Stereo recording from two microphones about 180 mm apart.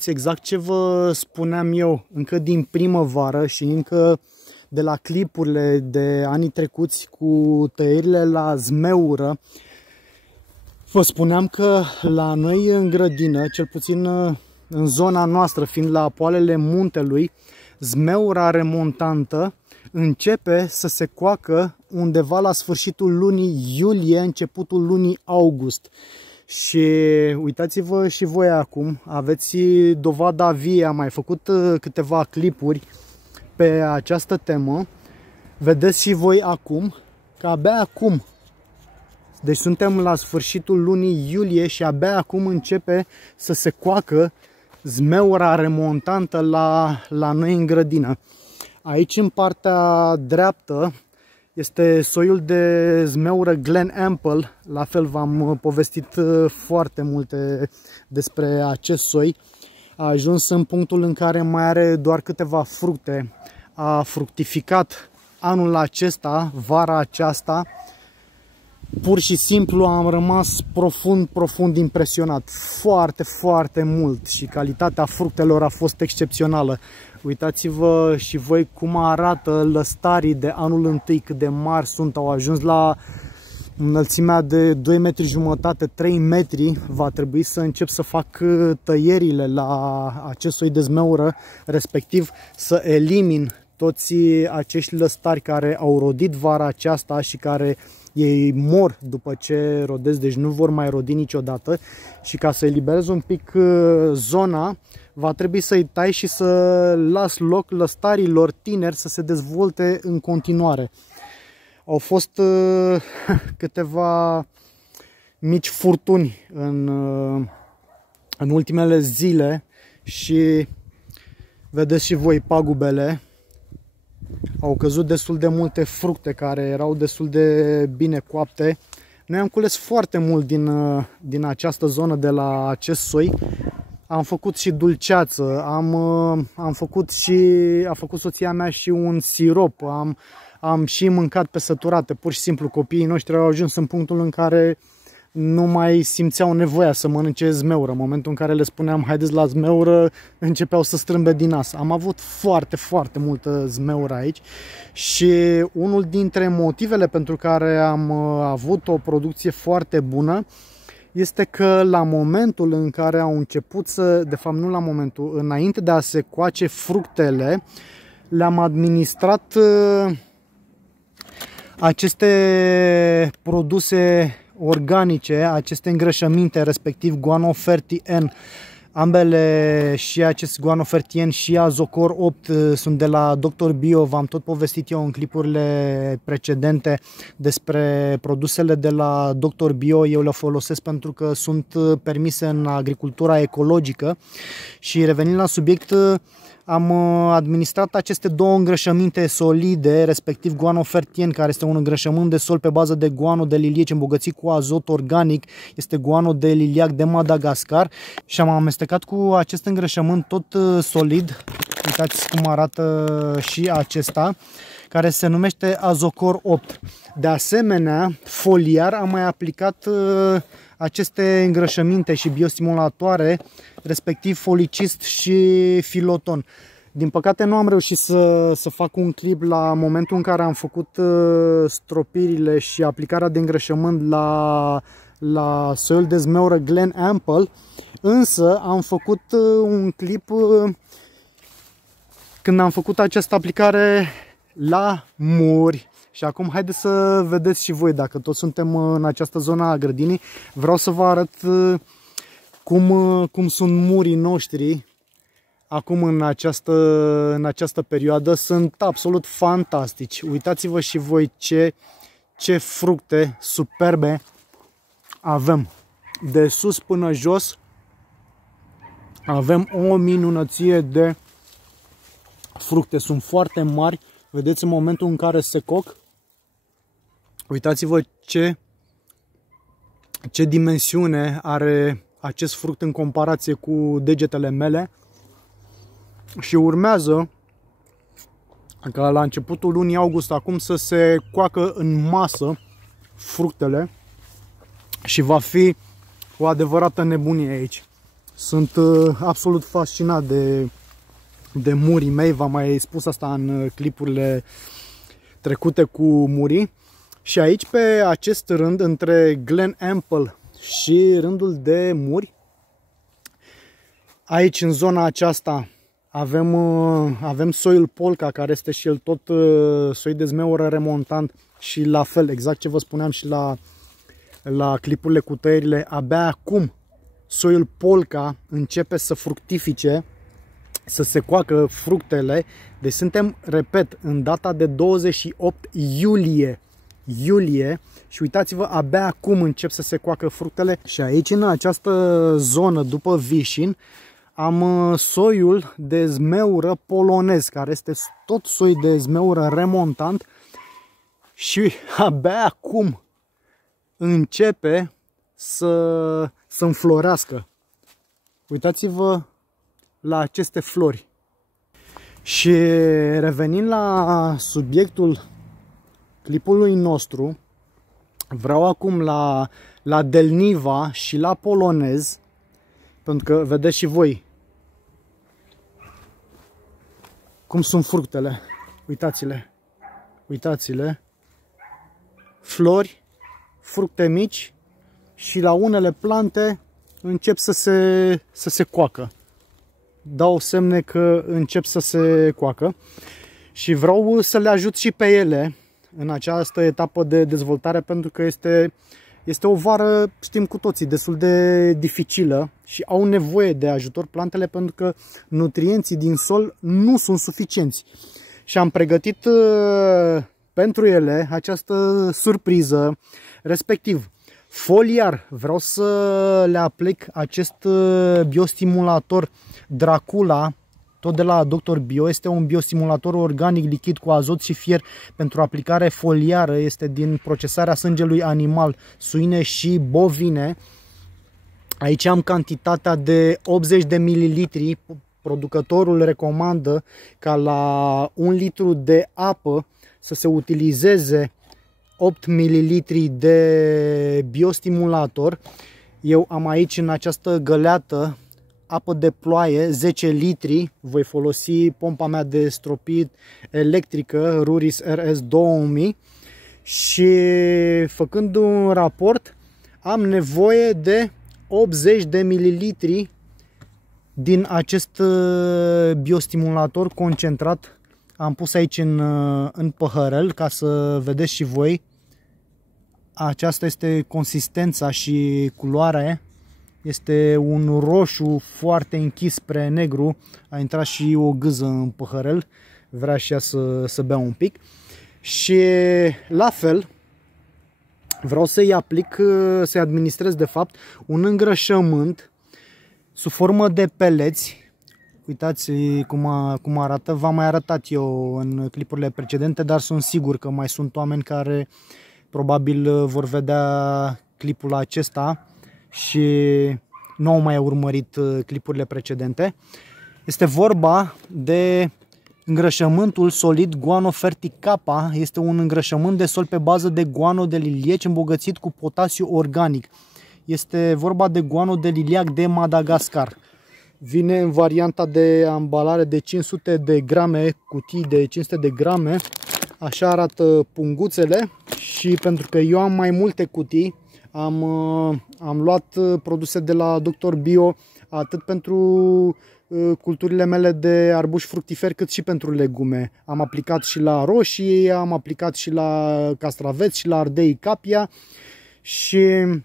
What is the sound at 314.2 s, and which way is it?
Speech, 5° right (ahead or behind).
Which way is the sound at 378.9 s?
10° left (ahead or behind).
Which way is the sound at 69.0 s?
25° left (ahead or behind).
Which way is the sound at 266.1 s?
10° left (ahead or behind).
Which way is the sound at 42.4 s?
10° right (ahead or behind).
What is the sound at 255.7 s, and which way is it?
Speech, 5° left (ahead or behind).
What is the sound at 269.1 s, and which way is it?
Speech, centre (ahead or behind).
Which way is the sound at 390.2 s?
Centre (ahead or behind).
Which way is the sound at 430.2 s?
10° left (ahead or behind).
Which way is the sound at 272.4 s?
30° left (ahead or behind).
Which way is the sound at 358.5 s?
30° left (ahead or behind).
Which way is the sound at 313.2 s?
Centre (ahead or behind).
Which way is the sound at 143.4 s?
5° left (ahead or behind).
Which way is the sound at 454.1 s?
5° left (ahead or behind).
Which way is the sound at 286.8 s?
Centre (ahead or behind).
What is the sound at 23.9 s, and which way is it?
Speech, 25° left (ahead or behind).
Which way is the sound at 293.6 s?
15° right (ahead or behind).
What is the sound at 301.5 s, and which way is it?
Speech, centre (ahead or behind).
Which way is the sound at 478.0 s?
10° left (ahead or behind).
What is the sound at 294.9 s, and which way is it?
Speech, centre (ahead or behind).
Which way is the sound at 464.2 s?
5° left (ahead or behind).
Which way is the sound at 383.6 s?
15° left (ahead or behind).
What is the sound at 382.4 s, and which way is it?
Speech, centre (ahead or behind).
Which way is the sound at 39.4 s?
15° left (ahead or behind).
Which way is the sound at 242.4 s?
10° left (ahead or behind).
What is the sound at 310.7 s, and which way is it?
Speech, 25° left (ahead or behind).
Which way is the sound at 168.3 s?
10° right (ahead or behind).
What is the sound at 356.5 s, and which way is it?
Speech, 15° left (ahead or behind).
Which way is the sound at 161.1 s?
15° right (ahead or behind).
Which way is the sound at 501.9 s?
Centre (ahead or behind).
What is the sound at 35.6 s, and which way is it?
Speech, 10° left (ahead or behind).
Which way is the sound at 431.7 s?
5° left (ahead or behind).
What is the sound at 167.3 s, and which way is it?
Speech, centre (ahead or behind).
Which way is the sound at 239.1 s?
20° left (ahead or behind).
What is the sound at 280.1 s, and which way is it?
Speech, centre (ahead or behind).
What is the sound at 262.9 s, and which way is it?
Speech, centre (ahead or behind).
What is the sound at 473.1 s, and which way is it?
Speech, centre (ahead or behind).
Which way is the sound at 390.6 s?
10° left (ahead or behind).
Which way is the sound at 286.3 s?
5° left (ahead or behind).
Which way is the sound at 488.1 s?
10° left (ahead or behind).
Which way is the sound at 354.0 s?
5° left (ahead or behind).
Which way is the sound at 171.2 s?
5° left (ahead or behind).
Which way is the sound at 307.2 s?
10° right (ahead or behind).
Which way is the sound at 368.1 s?
5° right (ahead or behind).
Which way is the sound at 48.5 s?
35° left (ahead or behind).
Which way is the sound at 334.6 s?
10° left (ahead or behind).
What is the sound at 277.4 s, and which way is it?
Speech, centre (ahead or behind).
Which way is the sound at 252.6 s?
25° left (ahead or behind).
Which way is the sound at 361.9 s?
Centre (ahead or behind).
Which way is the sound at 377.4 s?
20° left (ahead or behind).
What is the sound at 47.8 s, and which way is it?
Speech, 15° left (ahead or behind).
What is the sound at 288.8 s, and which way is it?
Speech, 5° left (ahead or behind).